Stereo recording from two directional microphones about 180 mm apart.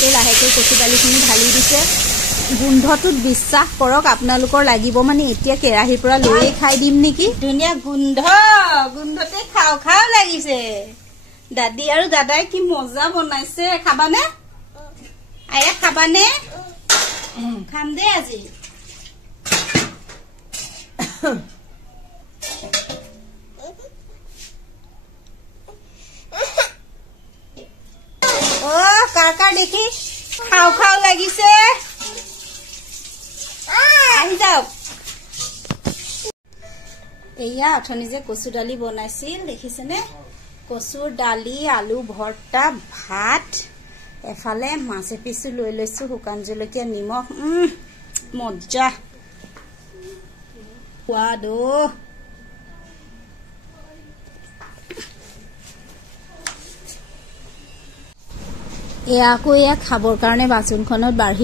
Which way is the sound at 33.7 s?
20° left (ahead or behind).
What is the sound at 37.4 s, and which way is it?
A woman's voice, 25° left (ahead or behind).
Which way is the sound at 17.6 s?
40° left (ahead or behind).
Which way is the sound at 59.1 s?
20° left (ahead or behind).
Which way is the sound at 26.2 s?
25° left (ahead or behind).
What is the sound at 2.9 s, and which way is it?
Speech, 20° left (ahead or behind).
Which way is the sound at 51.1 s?
50° left (ahead or behind).